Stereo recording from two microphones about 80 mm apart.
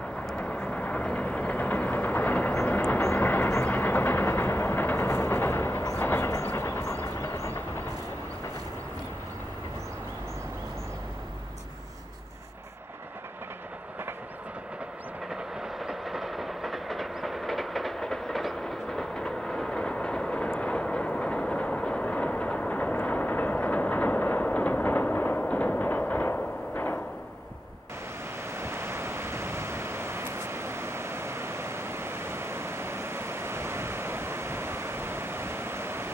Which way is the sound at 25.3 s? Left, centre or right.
Centre.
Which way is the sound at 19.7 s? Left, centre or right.
Centre.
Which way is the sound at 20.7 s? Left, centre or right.
Centre.